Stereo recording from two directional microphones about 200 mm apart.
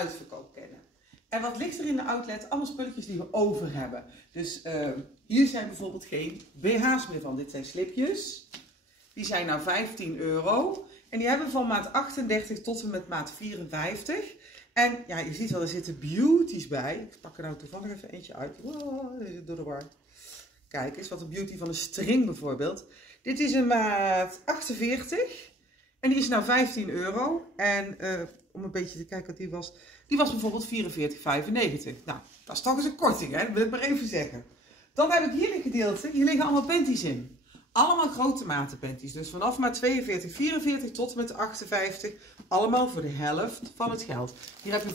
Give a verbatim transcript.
uitverkoop kennen. En wat ligt er in de outlet? Allemaal spulletjes die we over hebben. Dus uh, hier zijn bijvoorbeeld geen B H's meer van. Dit zijn slipjes. Die zijn nou vijftien euro. En die hebben we van maat achtendertig tot en met maat vierenvijftig. En ja, je ziet wel, er zitten beauties bij. Ik pak er nou toevallig even eentje uit. Wow, deze zit door de war. Kijk eens, wat een beauty van een string bijvoorbeeld. Dit is een maat achtenveertig. En die is nou vijftien euro. En uh, om een beetje te kijken wat die was. Die was bijvoorbeeld vierenveertig vijfennegentig. Nou, dat is toch eens een korting, hè? Dat wil ik maar even zeggen. Dan heb ik hier een gedeelte. Hier liggen allemaal panties in. Allemaal grote maten panties. Dus vanaf maat tweeënveertig, vierenveertig tot en met achtenvijftig. Allemaal voor de helft van het geld. Hier heb je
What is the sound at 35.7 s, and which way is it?
Speech, 10° left (ahead or behind).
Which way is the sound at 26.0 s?
10° left (ahead or behind).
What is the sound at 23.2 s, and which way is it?
Speech, 10° left (ahead or behind).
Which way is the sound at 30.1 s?
15° left (ahead or behind).